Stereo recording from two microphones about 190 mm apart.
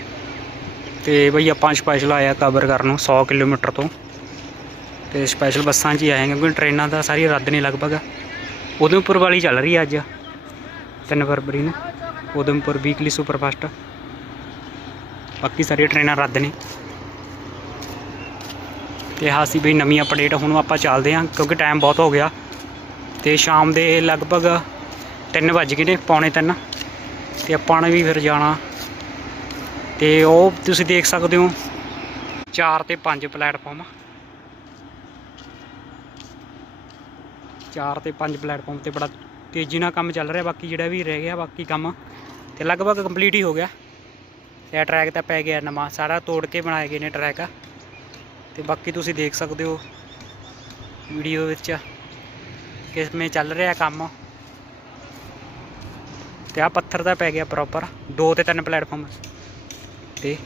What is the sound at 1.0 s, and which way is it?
Speech, 5° right (ahead or behind).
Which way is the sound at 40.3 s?
10° left (ahead or behind).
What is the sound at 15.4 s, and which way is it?
Speech, 20° left (ahead or behind).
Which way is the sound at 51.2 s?
Centre (ahead or behind).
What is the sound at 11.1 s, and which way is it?
Speech, 10° left (ahead or behind).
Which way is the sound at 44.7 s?
10° right (ahead or behind).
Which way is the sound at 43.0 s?
15° right (ahead or behind).